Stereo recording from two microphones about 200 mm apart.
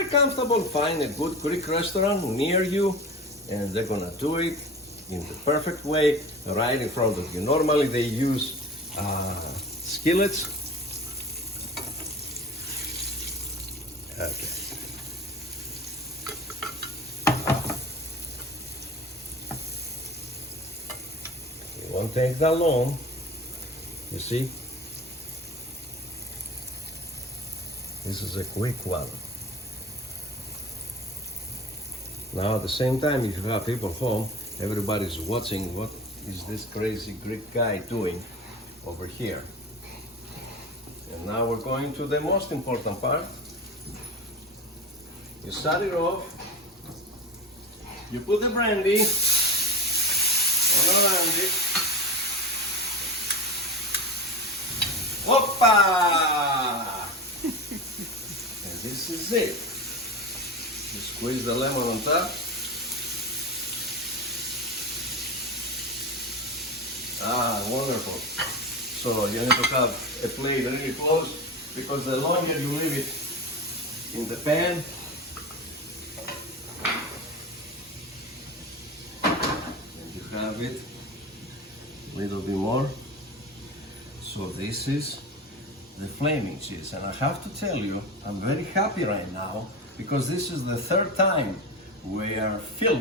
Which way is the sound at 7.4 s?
30° left (ahead or behind).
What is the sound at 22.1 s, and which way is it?
A man's voice, 30° left (ahead or behind).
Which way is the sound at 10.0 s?
35° left (ahead or behind).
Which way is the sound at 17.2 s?
15° left (ahead or behind).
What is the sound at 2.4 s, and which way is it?
A man's voice, 30° left (ahead or behind).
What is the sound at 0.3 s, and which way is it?
A man's voice, 30° left (ahead or behind).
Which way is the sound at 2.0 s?
45° left (ahead or behind).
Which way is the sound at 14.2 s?
55° left (ahead or behind).